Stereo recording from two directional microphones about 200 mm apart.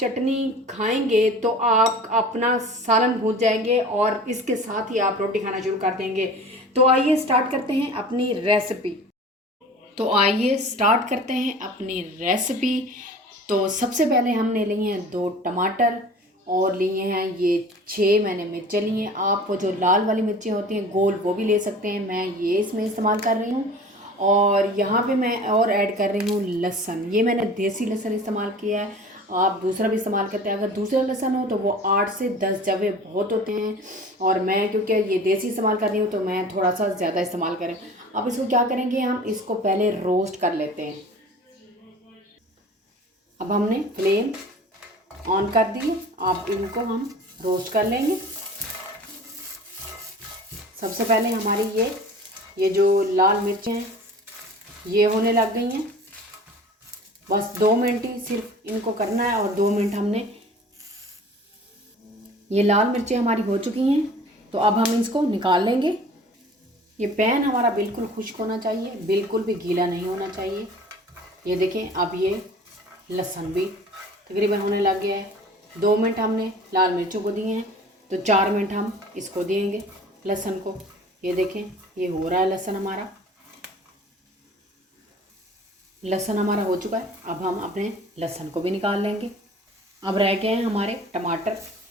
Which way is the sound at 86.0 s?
35° right (ahead or behind).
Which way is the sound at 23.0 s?
40° right (ahead or behind).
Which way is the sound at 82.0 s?
40° right (ahead or behind).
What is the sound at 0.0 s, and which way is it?
A woman's voice, 35° right (ahead or behind).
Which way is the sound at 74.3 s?
50° right (ahead or behind).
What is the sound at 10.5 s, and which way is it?
Speech, 40° right (ahead or behind).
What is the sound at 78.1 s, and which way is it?
Speech, 35° right (ahead or behind).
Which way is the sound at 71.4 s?
45° right (ahead or behind).